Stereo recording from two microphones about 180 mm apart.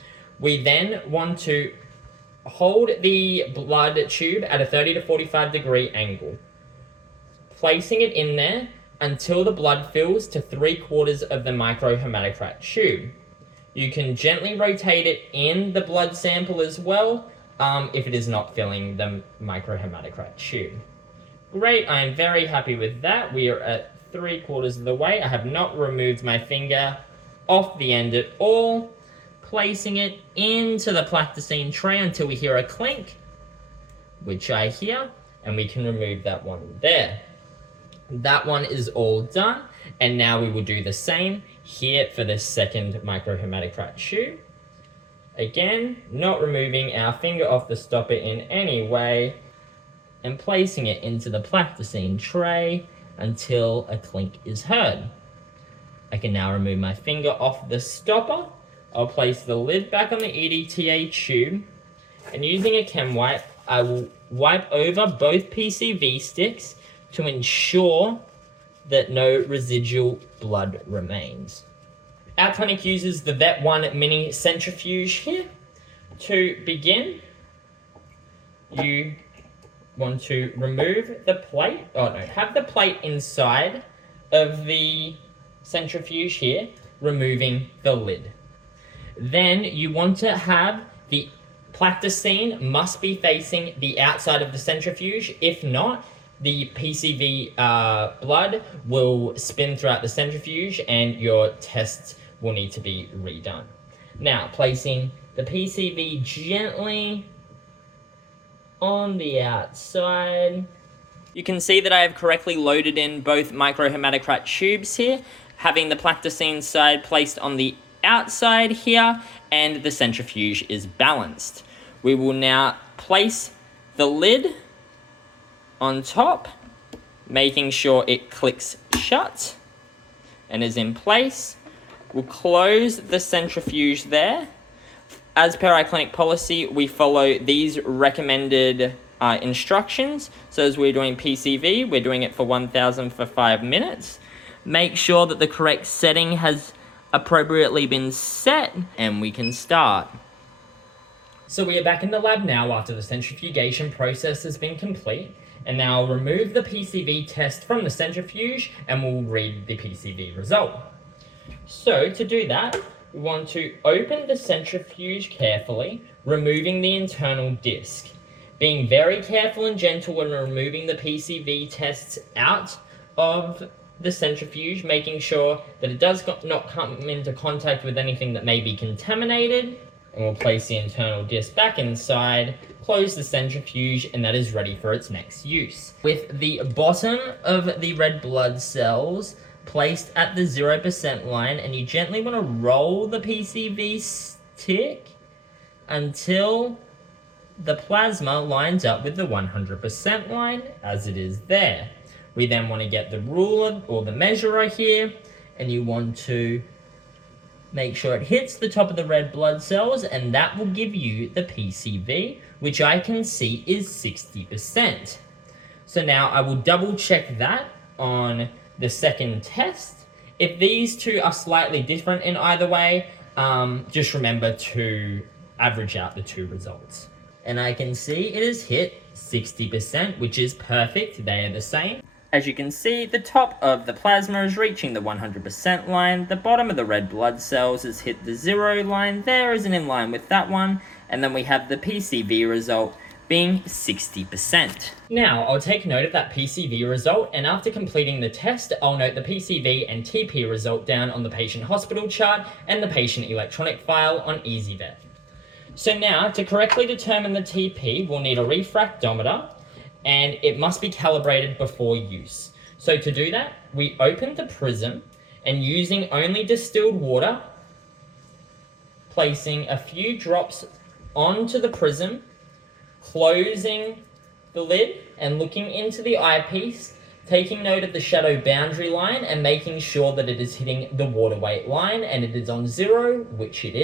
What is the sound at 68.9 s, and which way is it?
Speech, 25° right (ahead or behind).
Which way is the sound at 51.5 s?
30° right (ahead or behind).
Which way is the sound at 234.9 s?
Centre (ahead or behind).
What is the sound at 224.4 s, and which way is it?
Speech, 20° left (ahead or behind).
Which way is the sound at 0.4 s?
25° left (ahead or behind).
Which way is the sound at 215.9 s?
25° left (ahead or behind).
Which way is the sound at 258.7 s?
25° left (ahead or behind).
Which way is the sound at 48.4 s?
20° left (ahead or behind).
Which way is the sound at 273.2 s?
25° left (ahead or behind).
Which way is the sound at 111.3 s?
Centre (ahead or behind).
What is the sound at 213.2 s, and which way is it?
Speech, 20° left (ahead or behind).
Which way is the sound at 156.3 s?
20° left (ahead or behind).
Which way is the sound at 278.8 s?
20° left (ahead or behind).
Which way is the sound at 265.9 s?
20° left (ahead or behind).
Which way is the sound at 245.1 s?
20° left (ahead or behind).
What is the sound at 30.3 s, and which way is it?
Speech, 30° right (ahead or behind).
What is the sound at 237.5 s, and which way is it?
Speech, centre (ahead or behind).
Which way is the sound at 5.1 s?
20° left (ahead or behind).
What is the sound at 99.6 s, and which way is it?
Speech, 20° left (ahead or behind).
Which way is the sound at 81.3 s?
15° left (ahead or behind).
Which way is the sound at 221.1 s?
25° left (ahead or behind).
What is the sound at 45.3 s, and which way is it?
Speech, 25° left (ahead or behind).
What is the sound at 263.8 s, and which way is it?
Speech, 20° left (ahead or behind).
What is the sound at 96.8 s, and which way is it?
Speech, 20° left (ahead or behind).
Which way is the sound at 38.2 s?
20° left (ahead or behind).